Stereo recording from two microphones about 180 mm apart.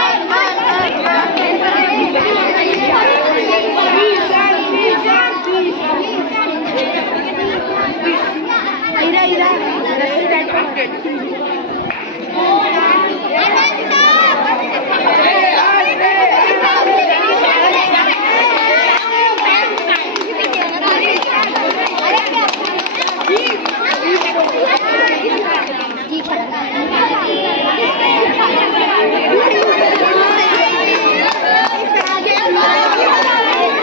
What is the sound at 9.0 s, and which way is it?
Chatter, 80° right.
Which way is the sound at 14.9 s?
55° left (ahead or behind).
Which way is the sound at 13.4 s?
35° left (ahead or behind).